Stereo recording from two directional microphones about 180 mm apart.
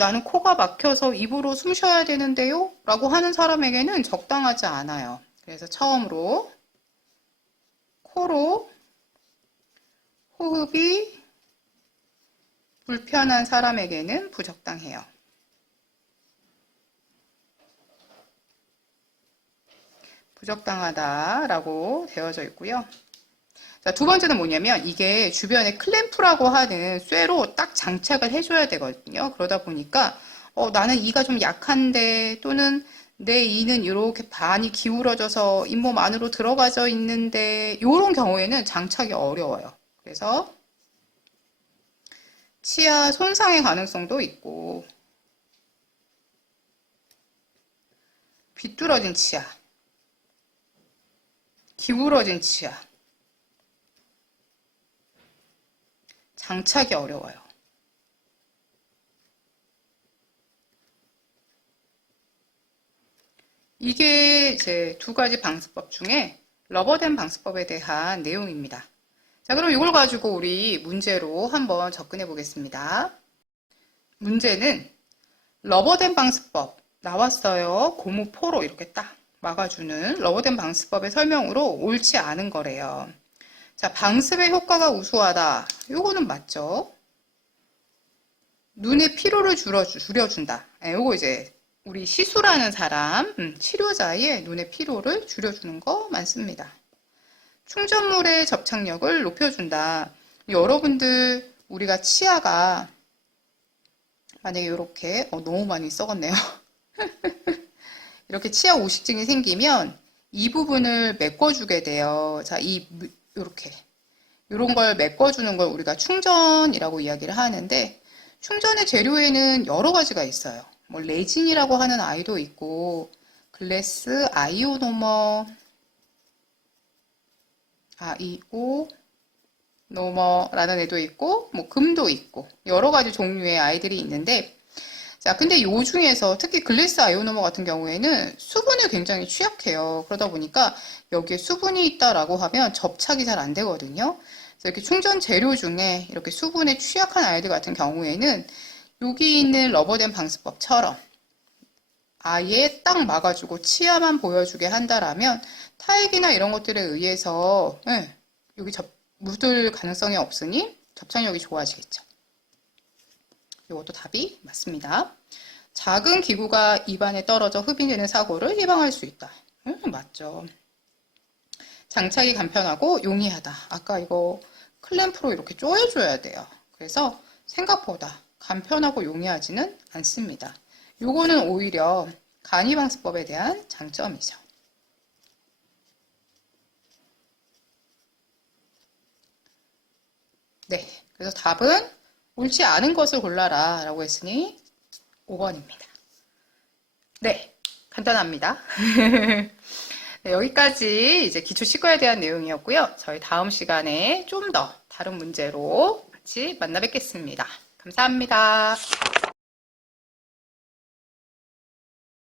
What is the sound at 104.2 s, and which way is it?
Speech, 20° left (ahead or behind).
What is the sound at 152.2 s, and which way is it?
A woman's voice, 20° left (ahead or behind).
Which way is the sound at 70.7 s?
15° left (ahead or behind).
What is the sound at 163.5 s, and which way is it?
A woman's voice, 25° left (ahead or behind).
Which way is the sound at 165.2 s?
25° left (ahead or behind).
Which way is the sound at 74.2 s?
15° left (ahead or behind).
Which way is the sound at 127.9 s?
20° left (ahead or behind).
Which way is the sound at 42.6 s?
15° left (ahead or behind).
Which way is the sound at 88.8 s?
20° left (ahead or behind).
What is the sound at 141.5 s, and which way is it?
A woman's voice, 20° left (ahead or behind).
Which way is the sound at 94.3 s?
20° left (ahead or behind).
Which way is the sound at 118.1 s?
20° left (ahead or behind).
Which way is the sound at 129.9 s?
20° left (ahead or behind).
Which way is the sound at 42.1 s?
15° left (ahead or behind).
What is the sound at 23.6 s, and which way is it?
Speech, 20° left (ahead or behind).